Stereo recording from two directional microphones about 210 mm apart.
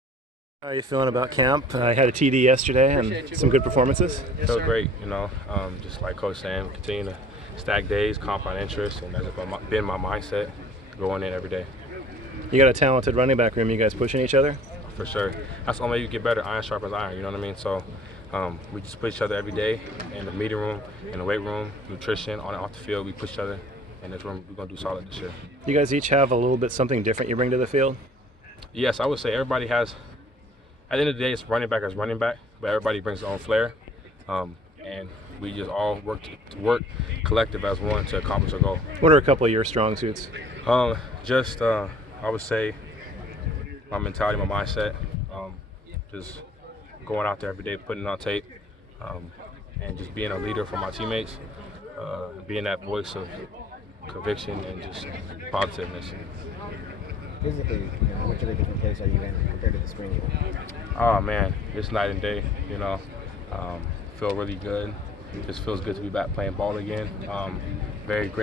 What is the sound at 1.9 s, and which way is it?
Speech, 35° right (ahead or behind).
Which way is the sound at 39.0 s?
30° right (ahead or behind).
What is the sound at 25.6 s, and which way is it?
Speech, 35° right (ahead or behind).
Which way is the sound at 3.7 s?
30° right (ahead or behind).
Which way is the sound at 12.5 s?
35° right (ahead or behind).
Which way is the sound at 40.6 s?
5° left (ahead or behind).